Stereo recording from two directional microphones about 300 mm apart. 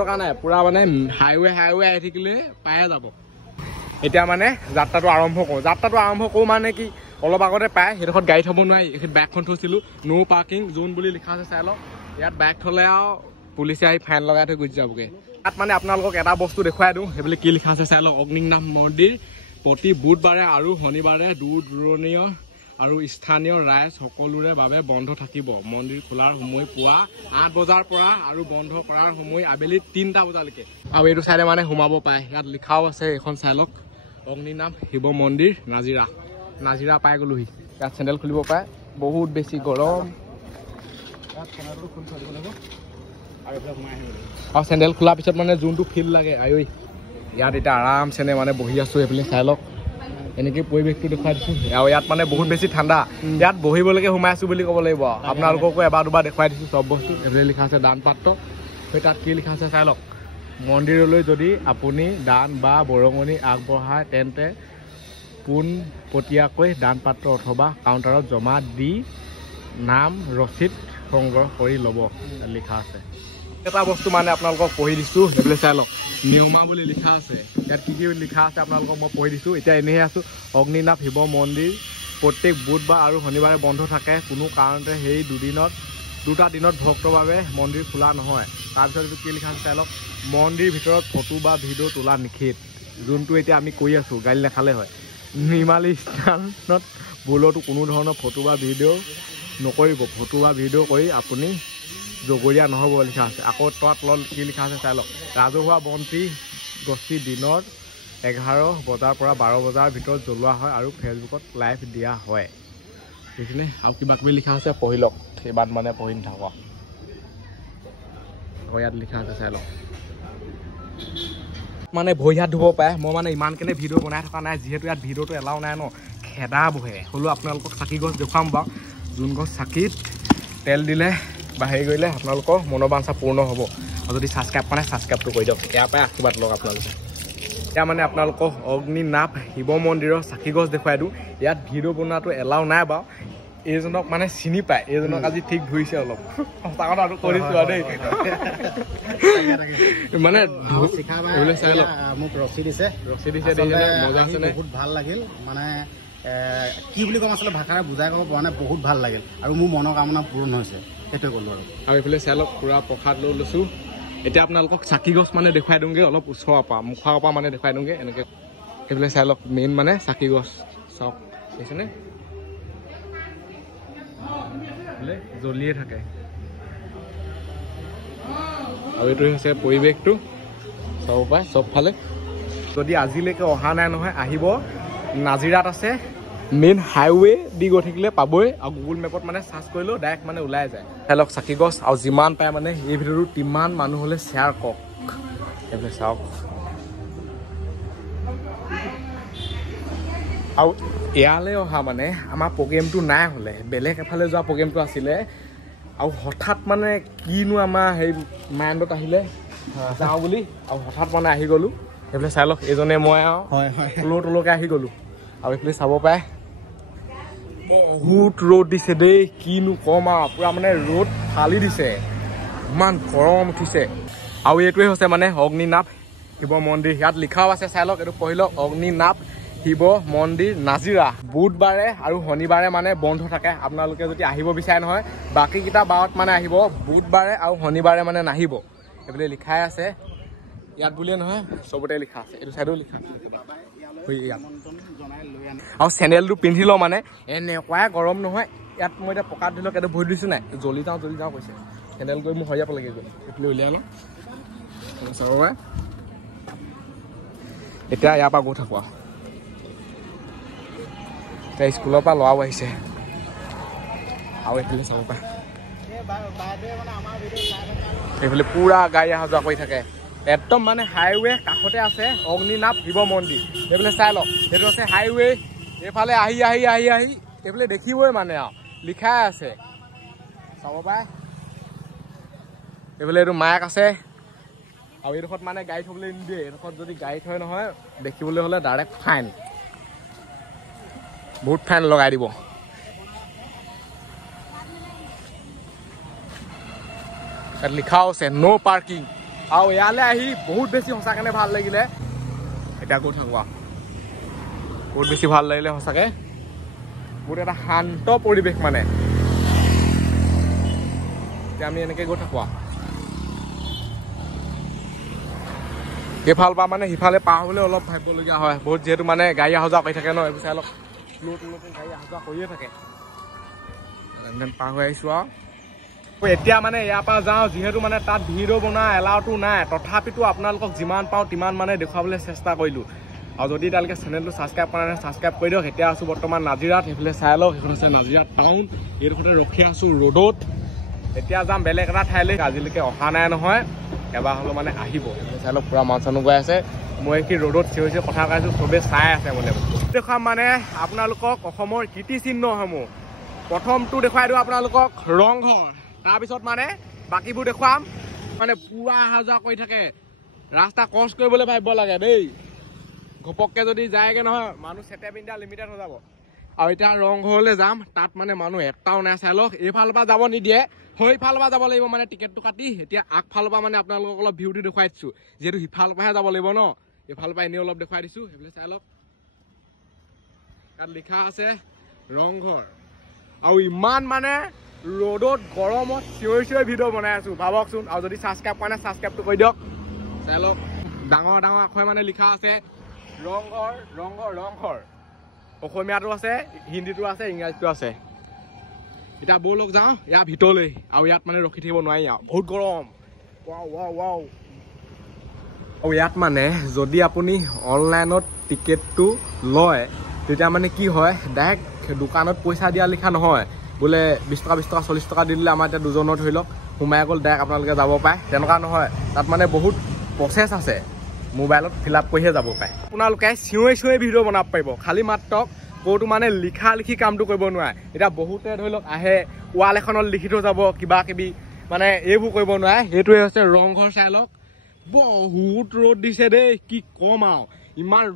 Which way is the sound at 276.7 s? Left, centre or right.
Centre.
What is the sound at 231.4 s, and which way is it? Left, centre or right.
Speech, centre.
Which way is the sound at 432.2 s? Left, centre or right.
Centre.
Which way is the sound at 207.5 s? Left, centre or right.
Centre.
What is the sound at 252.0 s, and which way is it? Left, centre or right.
Speech, centre.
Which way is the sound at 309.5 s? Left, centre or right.
Left.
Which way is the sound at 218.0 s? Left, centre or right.
Centre.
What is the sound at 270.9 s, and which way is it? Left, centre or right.
Speech, centre.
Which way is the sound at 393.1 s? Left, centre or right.
Centre.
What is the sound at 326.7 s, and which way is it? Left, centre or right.
Speech, centre.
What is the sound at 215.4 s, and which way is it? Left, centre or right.
Speech, centre.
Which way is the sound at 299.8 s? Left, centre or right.
Centre.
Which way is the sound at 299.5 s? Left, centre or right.
Centre.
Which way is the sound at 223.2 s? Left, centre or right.
Centre.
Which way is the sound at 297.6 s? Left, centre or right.
Centre.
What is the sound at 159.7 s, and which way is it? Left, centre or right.
Speech, right.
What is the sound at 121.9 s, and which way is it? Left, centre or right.
A man's voice, centre.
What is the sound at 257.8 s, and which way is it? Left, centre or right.
A man's voice, centre.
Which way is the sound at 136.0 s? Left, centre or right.
Centre.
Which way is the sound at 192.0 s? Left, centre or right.
Centre.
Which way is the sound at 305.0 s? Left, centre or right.
Centre.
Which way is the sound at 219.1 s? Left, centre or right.
Left.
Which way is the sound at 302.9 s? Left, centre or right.
Centre.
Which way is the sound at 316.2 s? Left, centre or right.
Centre.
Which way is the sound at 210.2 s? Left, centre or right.
Centre.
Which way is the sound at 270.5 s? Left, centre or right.
Left.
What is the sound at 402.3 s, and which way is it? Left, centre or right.
Speech, centre.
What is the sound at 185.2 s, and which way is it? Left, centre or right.
Speech, centre.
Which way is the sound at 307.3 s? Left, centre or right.
Centre.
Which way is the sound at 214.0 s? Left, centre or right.
Centre.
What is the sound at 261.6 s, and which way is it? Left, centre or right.
Speech, centre.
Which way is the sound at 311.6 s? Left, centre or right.
Centre.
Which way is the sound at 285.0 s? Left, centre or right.
Centre.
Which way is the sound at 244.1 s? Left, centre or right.
Centre.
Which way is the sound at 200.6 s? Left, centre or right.
Left.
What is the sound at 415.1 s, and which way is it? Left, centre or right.
A man's voice, centre.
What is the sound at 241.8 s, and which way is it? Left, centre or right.
Speech, centre.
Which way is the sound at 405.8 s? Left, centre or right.
Centre.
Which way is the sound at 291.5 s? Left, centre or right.
Centre.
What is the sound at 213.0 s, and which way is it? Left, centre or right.
Speech, left.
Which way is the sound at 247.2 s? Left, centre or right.
Centre.